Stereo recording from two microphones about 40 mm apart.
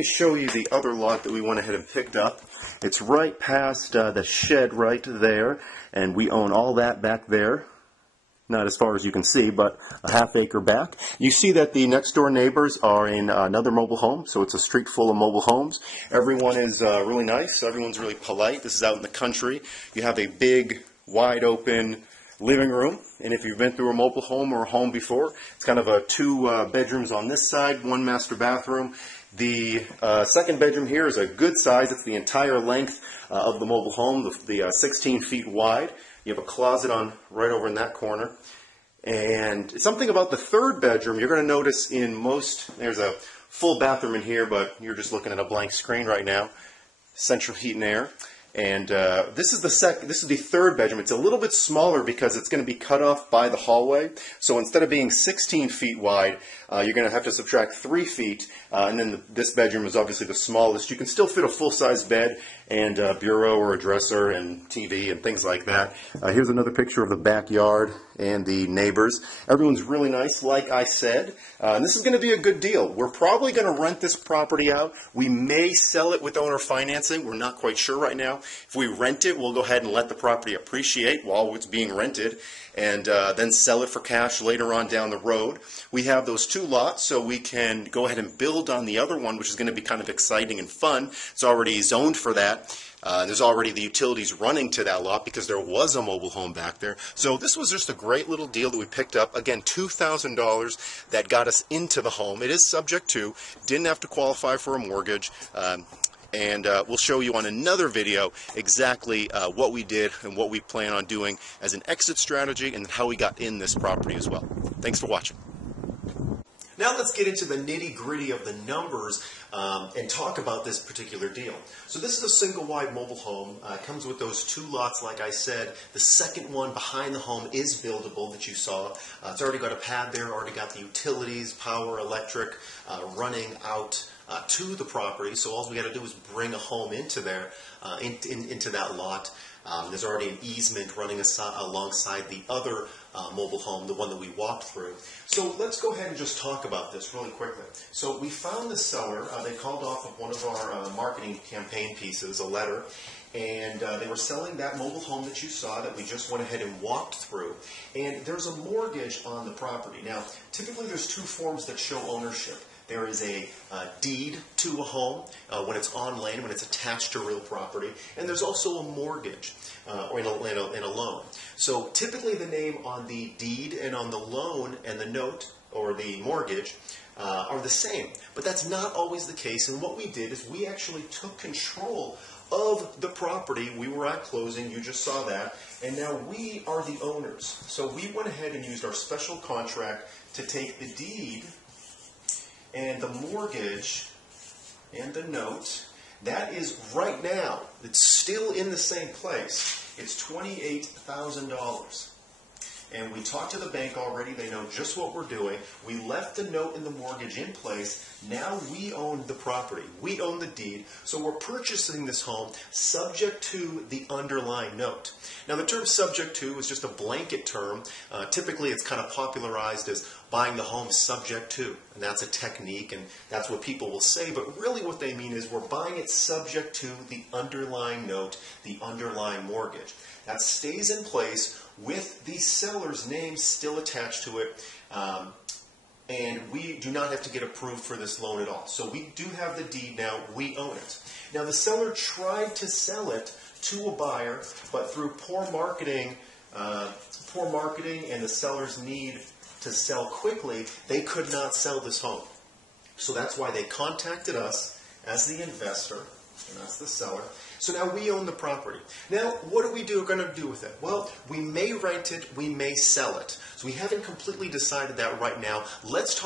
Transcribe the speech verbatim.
Show you the other lot that we went ahead and picked up. It's right past uh, the shed right there, and we own all that back there. Not as far as you can see, but a half acre back. You see that the next door neighbors are in uh, another mobile home, so it's a street full of mobile homes. Everyone is uh, really nice. Everyone's really polite. This is out in the country. You have a big, wide open living room, and if you've been through a mobile home or a home before, it's kind of a two uh, bedrooms on this side, one master bathroom. The uh, second bedroom here is a good size. It's the entire length uh, of the mobile home, the, the uh, sixteen feet wide. You have a closet on right over in that corner. And something about the third bedroom, you're going to notice in most, there's a full bathroom in here, but you're just looking at a blank screen right now. Central heat and air. And uh, this is the sec this is the third bedroom. It's a little bit smaller because it's going to be cut off by the hallway. So instead of being sixteen feet wide, uh, you're going to have to subtract three feet. Uh, and then the, this bedroom is obviously the smallest. You can still fit a full-size bed and a bureau or a dresser and T V and things like that. Uh, here's another picture of the backyard and the neighbors. Everyone's really nice, like I said. Uh, and this is going to be a good deal. We're probably going to rent this property out. We may sell it with owner financing. We're not quite sure right now. If we rent it, we'll go ahead and let the property appreciate while it's being rented, and uh, then sell it for cash later on down the road. We have those two lots, so we can go ahead and build on the other one, which is going to be kind of exciting and fun. It's already zoned for that. Uh, there's already the utilities running to that lot because there was a mobile home back there. So this was just a great little deal that we picked up. Again, two thousand dollars that got us into the home. It is subject to, didn't have to qualify for a mortgage. Um, and uh, we'll show you on another video exactly uh, what we did and what we plan on doing as an exit strategy and how we got in this property as well. Thanks for watching. Now let's get into the nitty-gritty of the numbers um, and talk about this particular deal. So this is a single-wide mobile home. Uh, it comes with those two lots, like I said. The second one behind the home is buildable that you saw. Uh, it's already got a pad there, already got the utilities, power, electric, uh, running out uh, to the property. So all we got to do is bring a home into there, uh, in, in, into that lot. Um, there's already an easement running aside, alongside the other uh, mobile home, the one that we walked through. So let's go ahead and just talk about this really quickly. So we found the seller. Uh, they called off of one of our uh, marketing campaign pieces, a letter, and uh, they were selling that mobile home that you saw that we just went ahead and walked through. And there's a mortgage on the property. Now, typically there's two forms that show ownership. There is a uh, deed to a home uh, when it's on land, when it's attached to real property, and there's also a mortgage uh, or in a, in, a, in a loan. So typically the name on the deed and on the loan and the note or the mortgage uh, are the same, but that's not always the case. And what we did is we actually took control of the property. We were at closing, you just saw that, and now we are the owners. So we went ahead and used our special contract to take the deed and the mortgage and the note. That is right now, it's still in the same place. It's twenty-eight thousand dollars. And we talked to the bank already. They know just what we're doing. We left the note and the mortgage in place. Now we own the property. We own the deed. So we're purchasing this home subject to the underlying note. Now the term subject to is just a blanket term. Uh, typically it's kind of popularized as buying the home subject to. And that's a technique, and that's what people will say. But really what they mean is we're buying it subject to the underlying note, the underlying mortgage. That stays in place with the seller's name still attached to it, um, and we do not have to get approved for this loan at all. So we do have the deed now, we own it. Now the seller tried to sell it to a buyer, but through poor marketing, uh, poor marketing and the seller's need to sell quickly, they could not sell this home. So that's why they contacted us as the investor, and that's the seller. So now we own the property. Now, what are we do, going to do with it? Well, we may rent it, we may sell it. So we haven't completely decided that right now. Let's talk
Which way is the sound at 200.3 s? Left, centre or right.
Centre.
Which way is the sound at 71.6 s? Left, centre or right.
Left.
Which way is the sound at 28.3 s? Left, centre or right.
Centre.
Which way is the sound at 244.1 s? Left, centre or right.
Centre.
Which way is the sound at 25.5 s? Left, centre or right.
Left.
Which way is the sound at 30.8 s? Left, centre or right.
Left.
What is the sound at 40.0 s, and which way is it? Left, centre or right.
Speech, left.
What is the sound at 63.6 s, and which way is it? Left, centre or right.
Speech, centre.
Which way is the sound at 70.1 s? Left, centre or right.
Left.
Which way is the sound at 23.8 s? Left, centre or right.
Left.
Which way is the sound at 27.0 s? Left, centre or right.
Left.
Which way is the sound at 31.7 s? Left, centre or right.
Left.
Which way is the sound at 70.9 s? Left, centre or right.
Centre.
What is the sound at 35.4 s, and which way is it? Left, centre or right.
Speech, centre.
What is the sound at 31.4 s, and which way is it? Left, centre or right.
Speech, centre.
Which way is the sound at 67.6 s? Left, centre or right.
Centre.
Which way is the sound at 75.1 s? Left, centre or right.
Right.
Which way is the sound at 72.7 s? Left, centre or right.
Centre.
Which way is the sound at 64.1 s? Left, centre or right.
Left.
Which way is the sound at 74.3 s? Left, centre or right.
Right.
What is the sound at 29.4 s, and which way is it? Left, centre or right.
Speech, left.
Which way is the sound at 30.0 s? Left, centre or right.
Left.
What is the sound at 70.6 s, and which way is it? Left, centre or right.
Speech, left.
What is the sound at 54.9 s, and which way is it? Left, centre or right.
Speech, left.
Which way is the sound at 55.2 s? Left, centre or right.
Centre.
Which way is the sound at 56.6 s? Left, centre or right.
Left.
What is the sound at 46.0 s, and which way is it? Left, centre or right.
Speech, centre.